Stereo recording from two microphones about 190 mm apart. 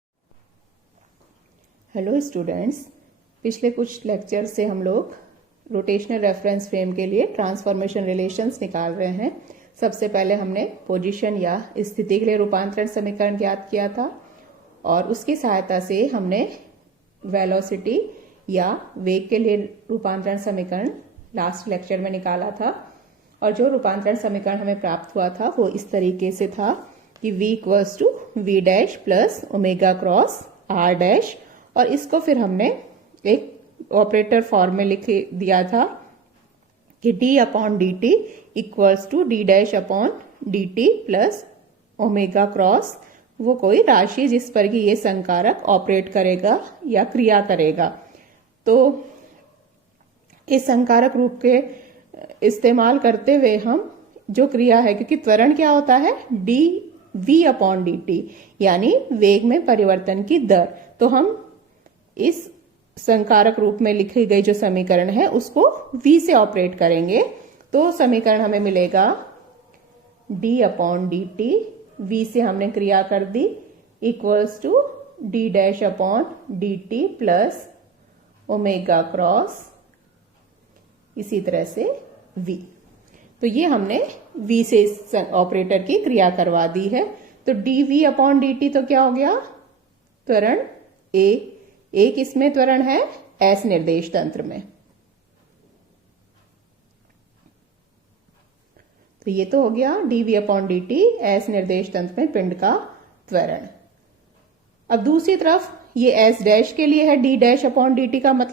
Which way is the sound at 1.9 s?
45° right (ahead or behind).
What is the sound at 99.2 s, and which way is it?
A woman's voice, 50° right (ahead or behind).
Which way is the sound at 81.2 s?
45° right (ahead or behind).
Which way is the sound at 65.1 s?
45° right (ahead or behind).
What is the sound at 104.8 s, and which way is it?
A woman's voice, 50° right (ahead or behind).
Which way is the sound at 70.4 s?
45° right (ahead or behind).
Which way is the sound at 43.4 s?
45° right (ahead or behind).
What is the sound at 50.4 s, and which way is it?
A woman's voice, 50° right (ahead or behind).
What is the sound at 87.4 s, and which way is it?
A woman's voice, 50° right (ahead or behind).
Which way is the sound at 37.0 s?
45° right (ahead or behind).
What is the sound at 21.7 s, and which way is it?
A woman's voice, 50° right (ahead or behind).